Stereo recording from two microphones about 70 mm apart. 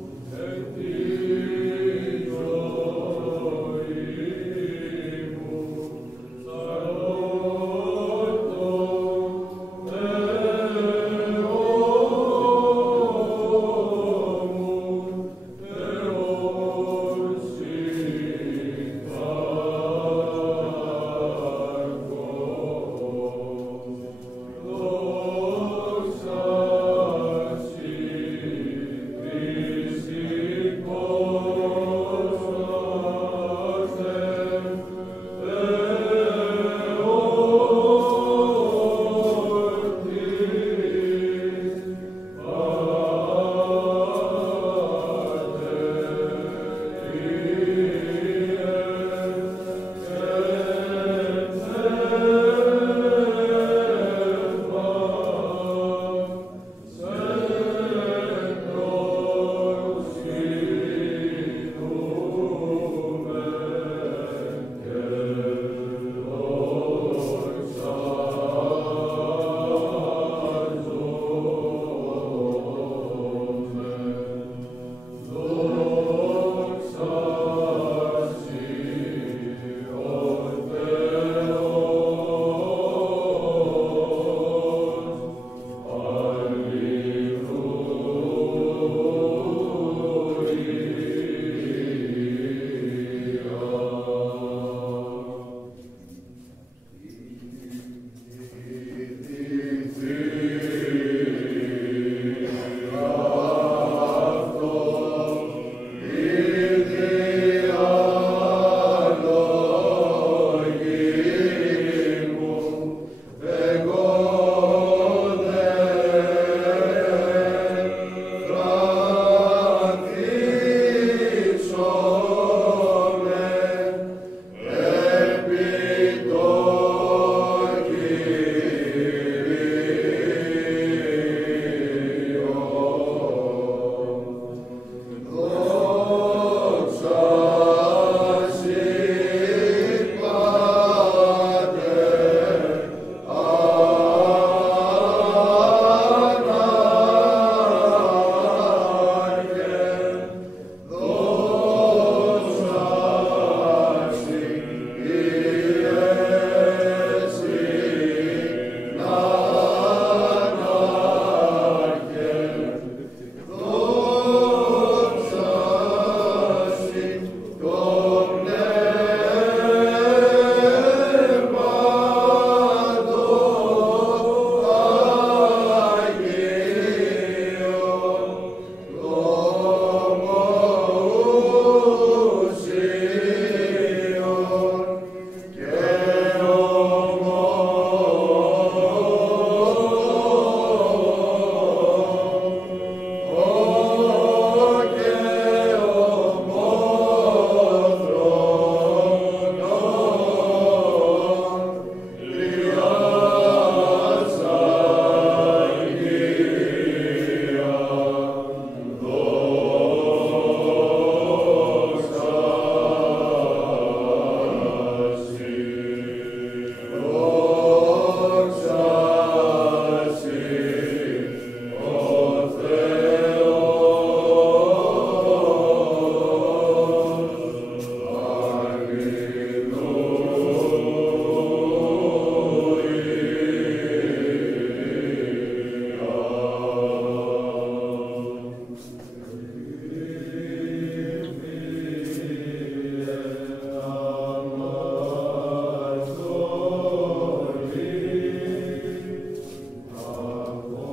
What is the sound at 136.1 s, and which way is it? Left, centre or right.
Chant, centre.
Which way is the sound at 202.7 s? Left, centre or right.
Centre.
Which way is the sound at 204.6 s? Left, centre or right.
Centre.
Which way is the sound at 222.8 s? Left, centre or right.
Centre.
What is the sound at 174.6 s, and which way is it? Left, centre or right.
Chant, centre.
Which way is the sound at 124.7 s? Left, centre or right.
Centre.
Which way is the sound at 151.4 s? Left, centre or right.
Centre.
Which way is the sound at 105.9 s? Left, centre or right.
Centre.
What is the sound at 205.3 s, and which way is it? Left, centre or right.
Chant, centre.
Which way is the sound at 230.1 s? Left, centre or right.
Centre.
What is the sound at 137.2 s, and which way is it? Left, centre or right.
Mantra, centre.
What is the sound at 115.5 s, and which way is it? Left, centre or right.
Chant, centre.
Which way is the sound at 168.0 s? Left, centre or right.
Centre.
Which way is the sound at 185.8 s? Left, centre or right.
Centre.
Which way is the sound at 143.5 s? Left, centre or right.
Centre.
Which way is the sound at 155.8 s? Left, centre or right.
Centre.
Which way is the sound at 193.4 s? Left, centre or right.
Centre.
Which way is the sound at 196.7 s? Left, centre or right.
Centre.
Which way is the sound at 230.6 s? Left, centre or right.
Centre.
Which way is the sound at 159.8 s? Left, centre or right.
Centre.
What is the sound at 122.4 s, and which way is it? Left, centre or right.
Chant, centre.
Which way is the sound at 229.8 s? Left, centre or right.
Centre.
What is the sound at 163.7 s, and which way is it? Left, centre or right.
Chant, centre.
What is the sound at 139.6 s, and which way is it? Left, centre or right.
Chant, centre.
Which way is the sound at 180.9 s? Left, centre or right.
Centre.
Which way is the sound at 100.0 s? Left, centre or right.
Centre.